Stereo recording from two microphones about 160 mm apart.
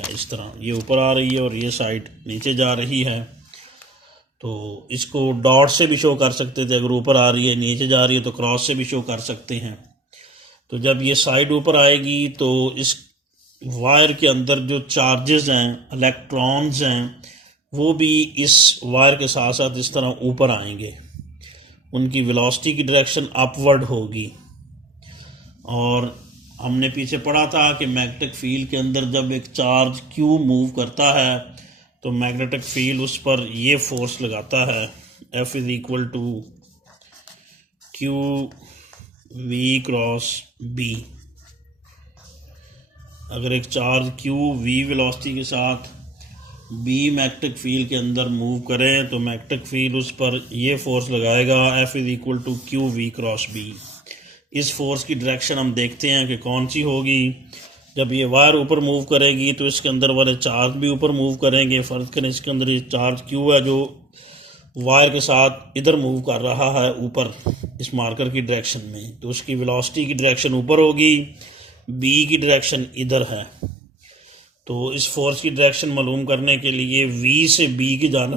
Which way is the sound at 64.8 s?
35° right (ahead or behind).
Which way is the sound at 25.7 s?
45° right (ahead or behind).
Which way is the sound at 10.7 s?
30° right (ahead or behind).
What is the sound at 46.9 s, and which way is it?
Speech, 70° right (ahead or behind).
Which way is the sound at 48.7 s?
65° right (ahead or behind).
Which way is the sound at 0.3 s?
40° right (ahead or behind).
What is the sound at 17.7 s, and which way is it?
Speech, 30° right (ahead or behind).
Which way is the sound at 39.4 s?
55° right (ahead or behind).